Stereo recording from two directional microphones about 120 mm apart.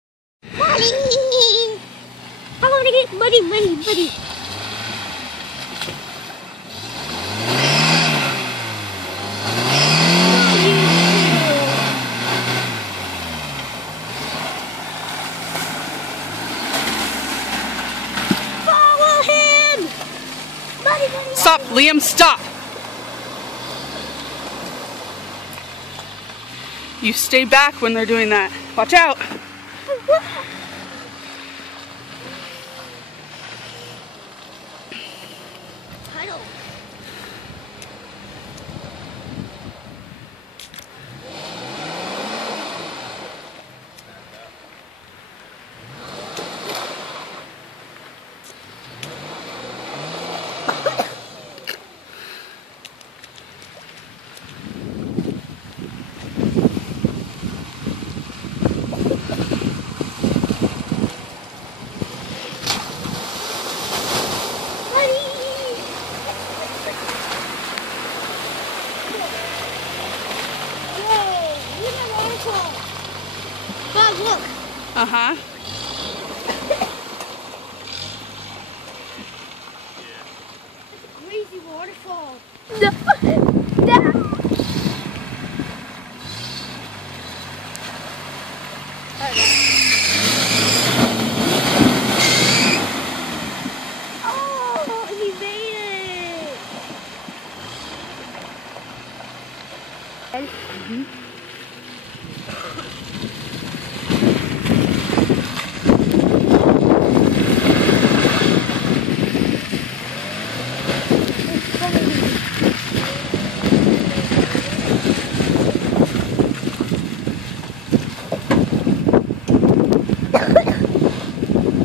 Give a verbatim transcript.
Buddy! I want to get buddy, buddy, buddy. Follow him! Buddy, buddy, stop, buddy. Liam, stop! You stay back when they're doing that. Watch out! Bob, look. Uh-huh. Crazy waterfall. No. No. Oh, he made it. Mm-hmm.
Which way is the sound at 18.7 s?
55° left (ahead or behind).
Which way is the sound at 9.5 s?
40° right (ahead or behind).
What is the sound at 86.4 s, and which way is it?
Vehicle, 5° left (ahead or behind).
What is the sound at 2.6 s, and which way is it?
Speech, 40° left (ahead or behind).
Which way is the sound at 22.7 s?
25° right (ahead or behind).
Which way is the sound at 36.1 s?
50° left (ahead or behind).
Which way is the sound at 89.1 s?
10° left (ahead or behind).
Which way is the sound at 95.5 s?
10° left (ahead or behind).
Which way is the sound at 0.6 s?
45° left (ahead or behind).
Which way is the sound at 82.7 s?
5° right (ahead or behind).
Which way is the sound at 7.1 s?
40° right (ahead or behind).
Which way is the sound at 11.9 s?
40° right (ahead or behind).